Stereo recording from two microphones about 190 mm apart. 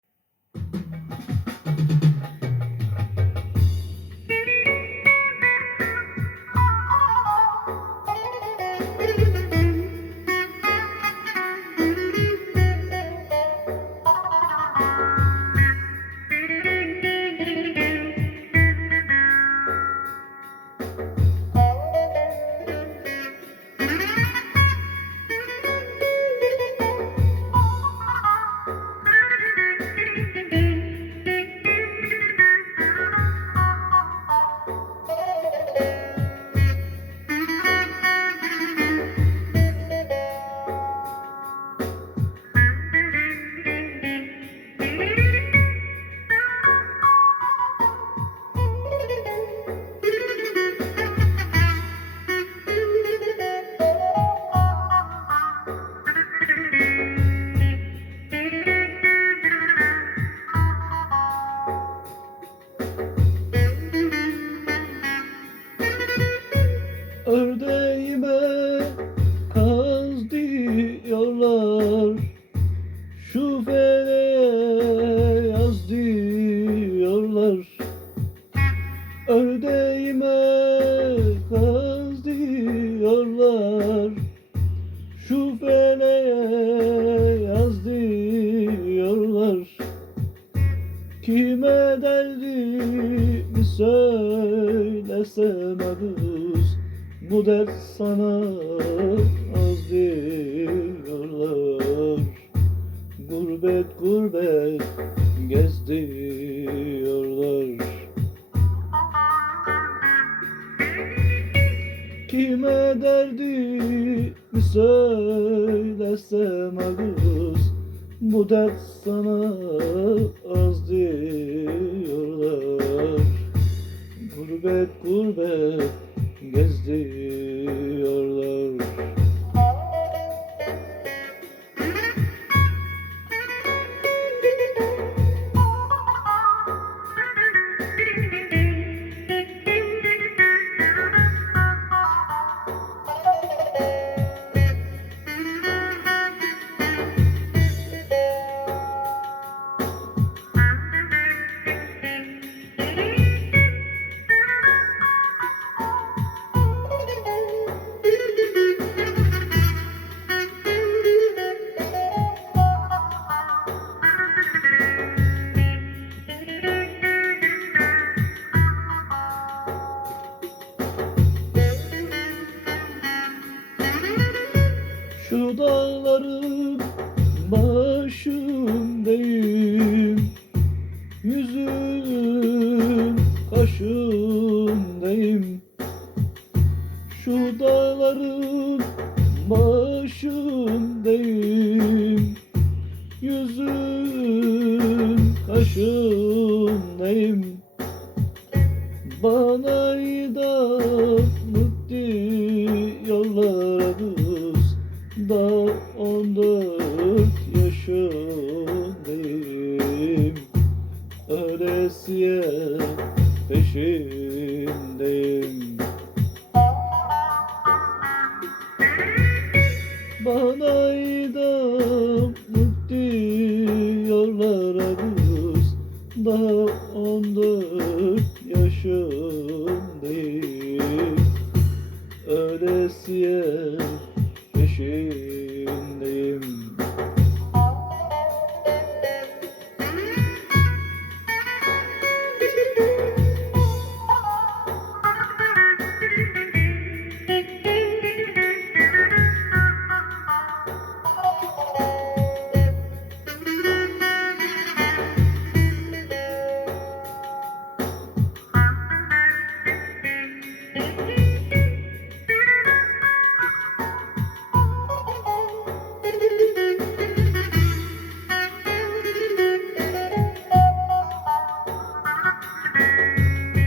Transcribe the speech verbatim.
Ördeğime kaz diyorlar, şu feleğe yaz diyorlar. Ördeğime kaz diyorlar, şu feleğe yaz diyorlar. Kime derdimi söylesem Aruz, bu dert sana az diyorlar. Gurbet gurbet gez diyorlar. Kime derdimi söylesem Aruz, bu dert sana az diyorlar. Gurbet gurbet gez diyorlar. Şu dağların başındayım, yüzüm kaşındayım. Şu dağların başındayım, yüzüm kaşındayım. Bana idamlık diyorlar Aruz, da on dört yaşındayım. Ölesiye peşindeyim. Bana idamlık diyorlar Aruz, da on dört yaşındayım. Ölesiye peşindeyim.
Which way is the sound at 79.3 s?
30° left (ahead or behind).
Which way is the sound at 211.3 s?
40° left (ahead or behind).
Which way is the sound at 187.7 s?
40° left (ahead or behind).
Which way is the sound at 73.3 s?
40° left (ahead or behind).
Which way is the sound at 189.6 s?
35° left (ahead or behind).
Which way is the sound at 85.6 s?
45° left (ahead or behind).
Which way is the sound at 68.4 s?
40° left (ahead or behind).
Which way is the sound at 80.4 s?
40° left (ahead or behind).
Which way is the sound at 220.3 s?
30° left (ahead or behind).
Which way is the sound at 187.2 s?
30° left (ahead or behind).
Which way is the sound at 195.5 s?
30° left (ahead or behind).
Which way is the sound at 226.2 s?
30° left (ahead or behind).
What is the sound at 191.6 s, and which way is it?
Music, 35° left (ahead or behind).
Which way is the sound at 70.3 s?
35° left (ahead or behind).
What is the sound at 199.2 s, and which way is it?
Music, 25° left (ahead or behind).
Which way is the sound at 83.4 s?
35° left (ahead or behind).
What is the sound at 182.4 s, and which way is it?
Music, 35° left (ahead or behind).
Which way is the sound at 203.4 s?
40° left (ahead or behind).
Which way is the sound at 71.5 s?
35° left (ahead or behind).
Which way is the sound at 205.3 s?
40° left (ahead or behind).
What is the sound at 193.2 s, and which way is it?
Music, 40° left (ahead or behind).